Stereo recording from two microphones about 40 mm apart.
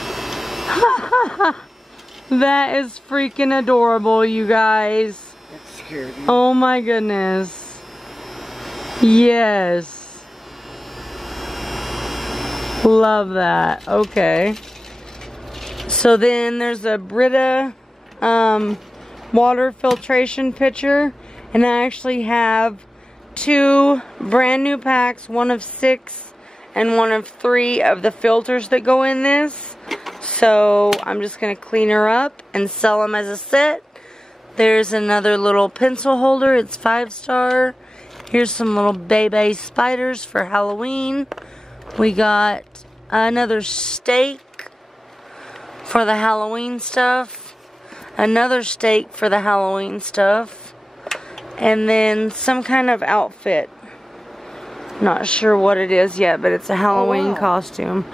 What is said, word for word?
That is freaking adorable, you guys. That scared me. Oh my goodness. Yes. Love that. Okay. So then there's a Brita um, water filtration pitcher. And I actually have two brand new packs, one of six and one of three of the filters that go in this. So I'm just going to clean her up and sell them as a set. There's another little pencil holder. It's five star. Here's some little baby spiders for Halloween. We got another steak for the Halloween stuff. Another steak for the Halloween stuff. And then some kind of outfit. Not sure what it is yet, but it's a Halloween oh, wow. costume.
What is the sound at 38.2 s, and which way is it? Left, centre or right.
Speech, centre.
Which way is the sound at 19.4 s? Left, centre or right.
Left.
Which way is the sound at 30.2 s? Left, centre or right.
Left.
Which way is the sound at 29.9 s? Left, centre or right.
Centre.